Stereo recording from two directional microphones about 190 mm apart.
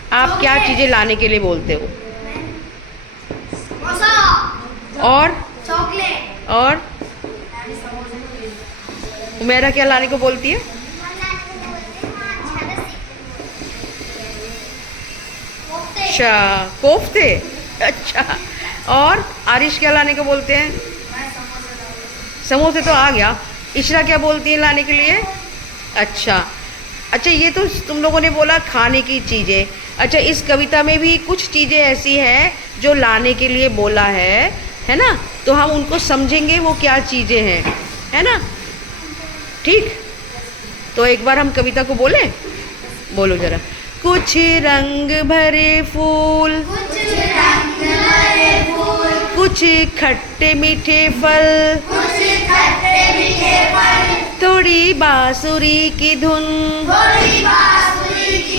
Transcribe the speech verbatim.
आप क्या चीज़ें लाने के लिए बोलते हो? और चॉकलेट। और उमेरा क्या लाने को बोलती है? अच्छा, कोफ्ते। अच्छा, और आरिश क्या लाने को बोलते हैं? समोसे तो आ गया। इशरा क्या बोलती है लाने के लिए? अच्छा अच्छा ये तो तुम लोगों ने बोला खाने की चीज़ें। अच्छा, इस कविता में भी कुछ चीज़ें ऐसी हैं जो लाने के लिए बोला है, है ना? तो हम उनको समझेंगे वो क्या चीज़ें हैं, है ना? ठीक, तो एक बार हम कविता को बोले, बोलो जरा। कुछ रंग भरे फूल, कुछ रंग भरे फूल, कुछ खट्टे मीठे फल, कुछ खट्टे मीठे फल, थोड़ी बांसुरी की धुन, थोड़ी बांसुरी की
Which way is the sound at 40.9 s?
20° left (ahead or behind).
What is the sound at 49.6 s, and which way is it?
Music, 25° left (ahead or behind).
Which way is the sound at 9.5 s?
20° left (ahead or behind).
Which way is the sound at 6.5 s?
20° left (ahead or behind).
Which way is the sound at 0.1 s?
20° left (ahead or behind).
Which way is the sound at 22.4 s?
20° left (ahead or behind).